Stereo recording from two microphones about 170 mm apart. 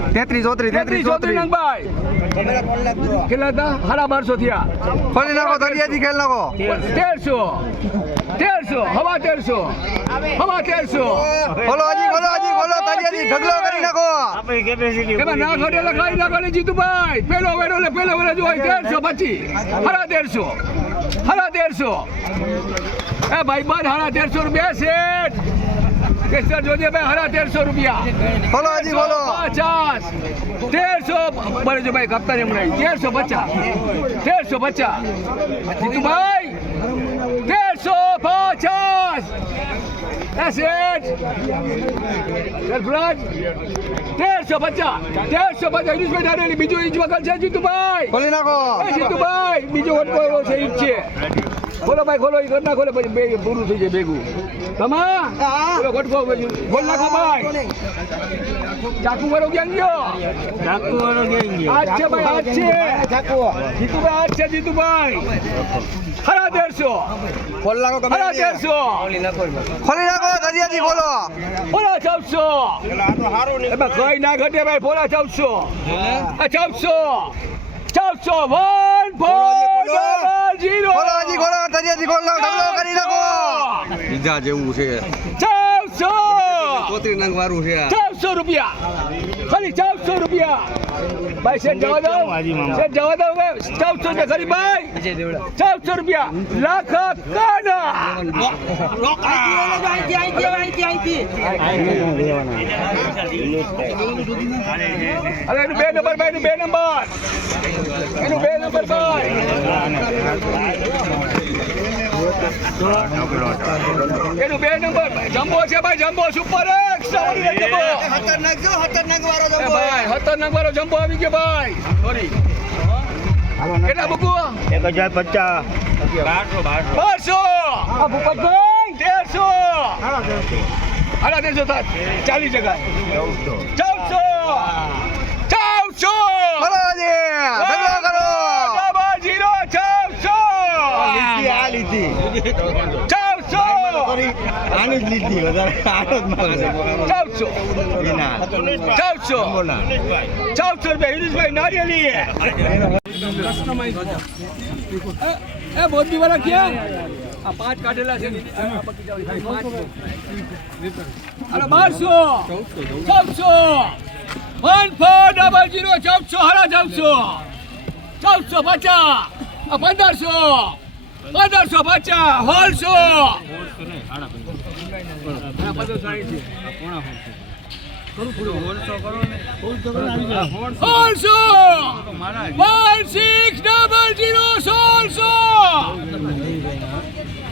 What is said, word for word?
તેત્રીસ ચોત્રીસ તેત્રીસ ચોત્રીસ નંગ ભાઈ કેટલા હતા સાડા બારસો થયા ખોલી નાખો દરિયાથી ખેલ નાખો તેરસો તેરસો હવા તેરસો હવા તેરસો ખોલો હજી ખોલો હજી ખોલો દરિયાથી ઢગલો કરી નાખો આપણી કેપેસિટી એમાં ના ખોડે લખાઈ નાખો ને જીતુભાઈ પેલો વેડો ને પેલો વેડો જો તેરસો પછી સાડા તેરસો સાડા તેરસો એ ભાઈ બાદ સાડા તેરસો રૂપિયા શેઠ કેસર જોજે ભાઈ સાડા તેરસો રૂપિયા ખોલો હજી ખોલો પચાસ તેરસો બરે જો ભાઈ કપ્તાન એમણે તેરસો પચાસ તેરસો પચાસ જીતુભાઈ તેરસો પચાસ શેઠ તેરસો પચાસ તેરસો પચાસ યુનિસભાઈ બીજું ઇંચ વગર છે જીતુભાઈ ખોલી નાખો જીતુભાઈ બીજો વટકો એવો છે ઇંચ છે ખોલો ભાઈ ખોલો ઘર ના ખોલે પછી બે પૂરું થઈ જાય ભેગું તમા ગોટકો ખોલ નાખો ભાઈ ચાકુ વાળો ક્યાં ગયો ચાકુ વાળો ક્યાં ગયો આજ છે ભાઈ આજ છે ચાકુ જીતુભાઈ આજ છે જીતુભાઈ સાડા તેરસો ખોલ નાખો સાડા તેરસો ખોલી નાખો દરિયાથી ખોલો પોલા ચૌદસો એમાં કઈ ના ઘટે ભાઈ પોલા ચૌદસો ચૌદસો ચૌદસો વન ફોર જીરો ખોલો હજી ખોલો દરિયાથી ખોલ નાખો ઢગલો કરી નાખો બીજા જેવું છે ચૌદસો ચોત્રીસ નંગ વાળું છે ચૌદસો રૂપિયા ખાલી ચૌદસો રૂપિયા ભાઈ શેઠ જવા દો શેઠ જવા દો ચૌદસો છે ખરી ભાઈ ચૌદસો રૂપિયા લાખ કાના અરે એનું બે નંબર ભાઈ એનું બે નંબર એનું બે નંબર ભાઈ એનું બે નંબર જમ્બો છે ભાઈ જમ્બો સુપર એક્સ ખતરનાક જો ખતરનાક વાળો જમ્બો ભાઈ ખતરનાક વાળો જમ્બો આવી ગયો ભાઈ સોરી કેટલા બુકુ એક હજાર પચાસ બારસો આ ભૂપતભાઈ તેરસો સાડા તેરસો થાય ચાલીસ જગ્યા ચૌદસો ચૌદસો જીરો ચૌદસો આ લીધી ચૌદસો આની જ લીધી વધારે ચૌદસો ચૌદસો ચૌદસો રૂપિયા યુનિસભાઈ નારિયેલી એ મોદી વાળા ક્યાં આ પાંચ કાઢેલા છે અરે બારસો ચૌદસો વન ફોર ડબલ જીરો ચૌદસો હારા ચૌદસો ચૌદસો પચાસ પંદરસો પંદરસો પચાસ હોલસો હોલસો વન સિક્સ ડબલ જીરો સોળસો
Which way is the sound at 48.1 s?
45° left (ahead or behind).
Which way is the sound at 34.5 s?
Centre (ahead or behind).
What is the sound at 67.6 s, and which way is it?
Speech, 40° left (ahead or behind).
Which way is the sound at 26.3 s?
5° left (ahead or behind).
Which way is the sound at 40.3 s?
10° left (ahead or behind).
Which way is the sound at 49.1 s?
15° left (ahead or behind).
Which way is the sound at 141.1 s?
30° left (ahead or behind).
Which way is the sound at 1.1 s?
5° left (ahead or behind).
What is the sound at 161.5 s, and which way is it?
Speech, 30° right (ahead or behind).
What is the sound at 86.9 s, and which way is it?
A man's voice, 50° left (ahead or behind).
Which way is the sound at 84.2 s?
25° left (ahead or behind).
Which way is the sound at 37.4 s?
Centre (ahead or behind).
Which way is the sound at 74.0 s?
20° right (ahead or behind).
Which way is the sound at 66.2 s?
20° right (ahead or behind).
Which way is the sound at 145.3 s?
55° left (ahead or behind).